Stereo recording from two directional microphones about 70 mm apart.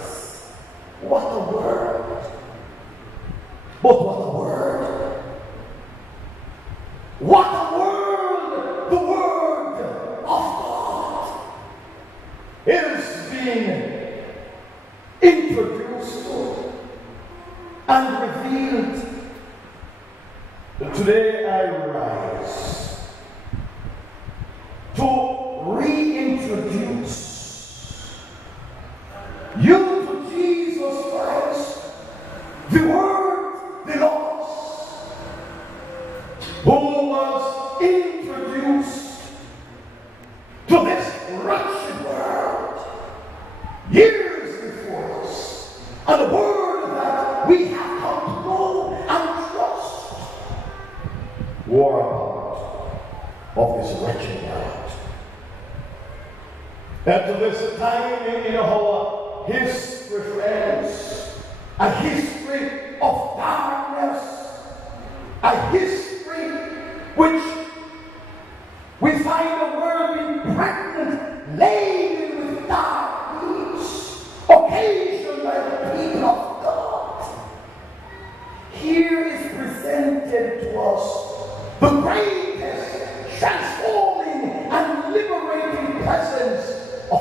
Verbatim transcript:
What a word! But what a word! What a word! The word of God is being introduced and revealed. Today I rise to reintroduce you to Jesus Christ, the Word, the Lord, who was introduced to this wretched world years before us, and the Word that we have come to know and trust were a part of this wretched world. And to this time in our history, friends, a history of darkness, a history which we find the world being pregnant, laden with dark deeds, occasioned by the people of God. Here is presented to us the greatest transforming and liberating presence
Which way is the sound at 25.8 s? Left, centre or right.
Right.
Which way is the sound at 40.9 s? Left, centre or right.
Centre.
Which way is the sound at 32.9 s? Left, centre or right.
Centre.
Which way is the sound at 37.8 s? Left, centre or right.
Right.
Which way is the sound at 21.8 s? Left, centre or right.
Centre.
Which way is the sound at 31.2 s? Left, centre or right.
Centre.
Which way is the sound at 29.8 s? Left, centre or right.
Right.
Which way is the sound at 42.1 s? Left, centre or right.
Centre.